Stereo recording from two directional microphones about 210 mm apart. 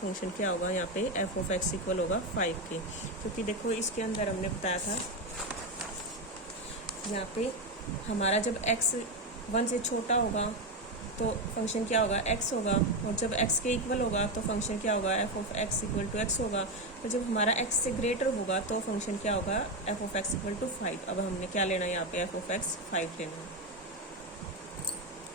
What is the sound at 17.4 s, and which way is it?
Speech, 35° left (ahead or behind).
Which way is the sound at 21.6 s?
35° left (ahead or behind).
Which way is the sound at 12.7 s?
35° left (ahead or behind).